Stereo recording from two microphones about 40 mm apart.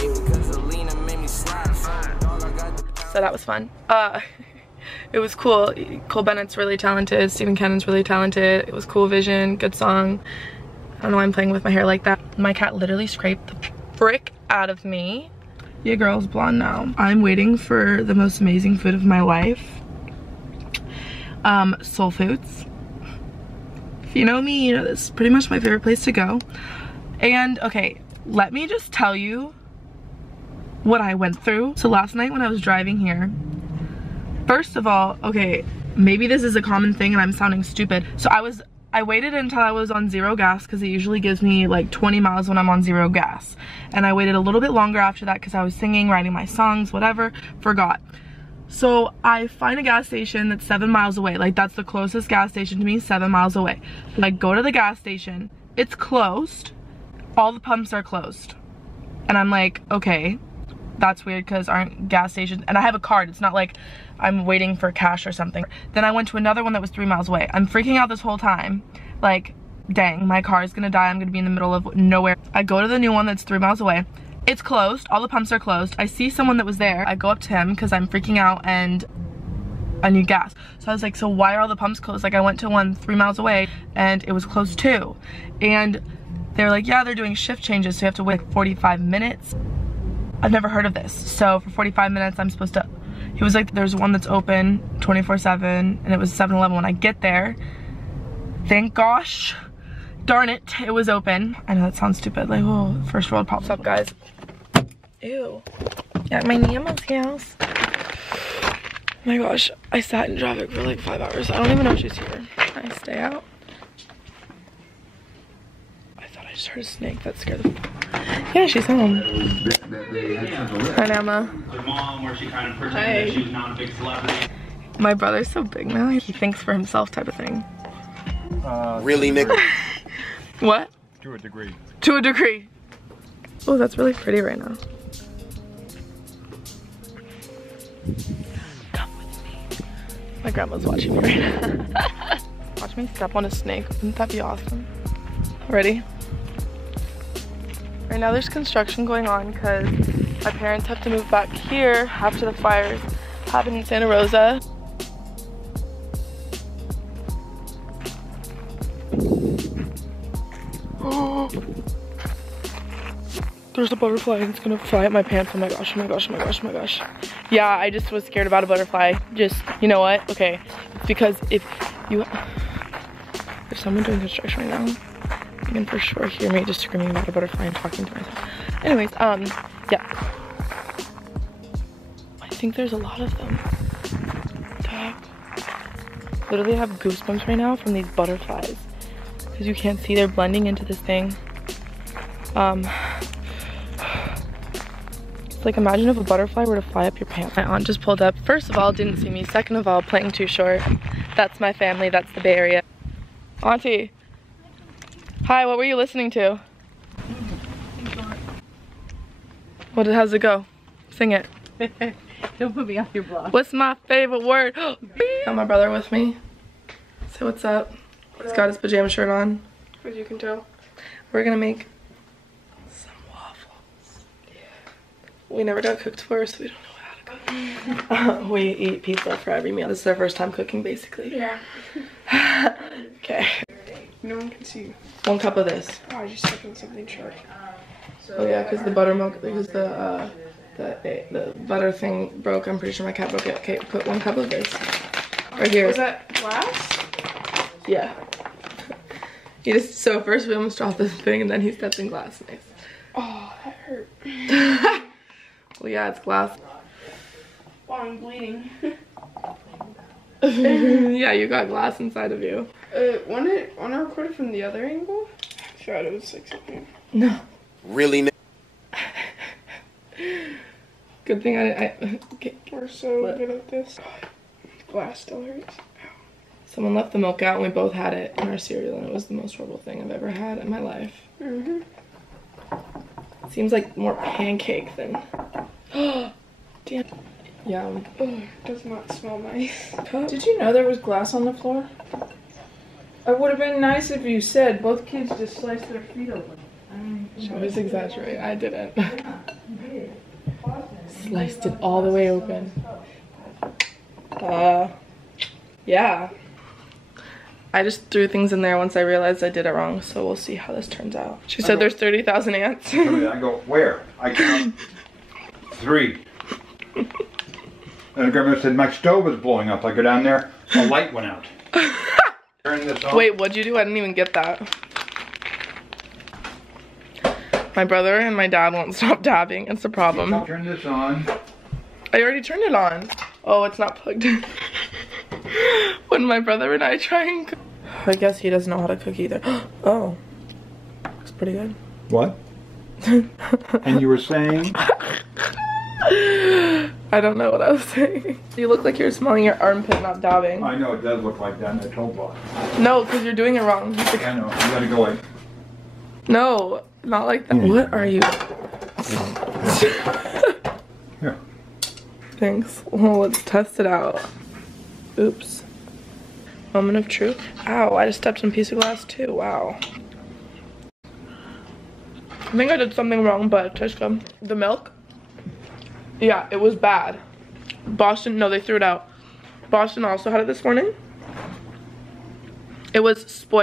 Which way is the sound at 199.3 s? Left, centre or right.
Centre.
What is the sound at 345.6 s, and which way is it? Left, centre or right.
Wail, left.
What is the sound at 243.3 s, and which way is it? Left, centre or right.
A woman's voice, centre.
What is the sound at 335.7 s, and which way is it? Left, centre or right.
A woman's voice, centre.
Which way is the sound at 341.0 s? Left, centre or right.
Centre.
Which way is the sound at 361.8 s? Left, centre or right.
Centre.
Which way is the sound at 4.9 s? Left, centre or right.
Centre.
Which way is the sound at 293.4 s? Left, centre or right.
Centre.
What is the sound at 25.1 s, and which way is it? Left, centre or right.
A woman's voice, centre.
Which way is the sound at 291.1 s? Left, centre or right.
Left.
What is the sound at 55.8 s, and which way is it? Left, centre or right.
Speech, centre.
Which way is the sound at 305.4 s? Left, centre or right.
Centre.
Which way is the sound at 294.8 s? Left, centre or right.
Left.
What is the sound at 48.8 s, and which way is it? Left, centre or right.
Speech, centre.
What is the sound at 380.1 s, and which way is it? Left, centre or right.
Speech, centre.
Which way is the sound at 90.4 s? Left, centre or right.
Centre.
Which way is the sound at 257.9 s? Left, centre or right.
Centre.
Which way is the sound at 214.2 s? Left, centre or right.
Centre.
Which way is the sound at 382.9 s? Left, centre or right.
Centre.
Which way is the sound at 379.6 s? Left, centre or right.
Centre.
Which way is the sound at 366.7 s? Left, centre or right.
Centre.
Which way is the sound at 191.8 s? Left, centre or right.
Centre.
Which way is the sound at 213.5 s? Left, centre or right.
Centre.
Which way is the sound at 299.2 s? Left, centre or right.
Centre.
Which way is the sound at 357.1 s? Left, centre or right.
Centre.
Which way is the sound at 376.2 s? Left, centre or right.
Centre.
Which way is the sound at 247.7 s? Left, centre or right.
Centre.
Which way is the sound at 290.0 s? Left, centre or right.
Centre.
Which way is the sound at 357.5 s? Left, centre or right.
Centre.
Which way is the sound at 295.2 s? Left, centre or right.
Centre.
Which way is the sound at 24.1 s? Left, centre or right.
Centre.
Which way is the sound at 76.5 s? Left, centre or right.
Centre.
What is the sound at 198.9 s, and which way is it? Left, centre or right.
Speech, centre.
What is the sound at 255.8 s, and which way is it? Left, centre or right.
A woman's voice, centre.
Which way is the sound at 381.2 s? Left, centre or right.
Centre.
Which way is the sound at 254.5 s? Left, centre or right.
Centre.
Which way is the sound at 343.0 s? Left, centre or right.
Centre.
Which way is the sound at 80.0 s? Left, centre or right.
Centre.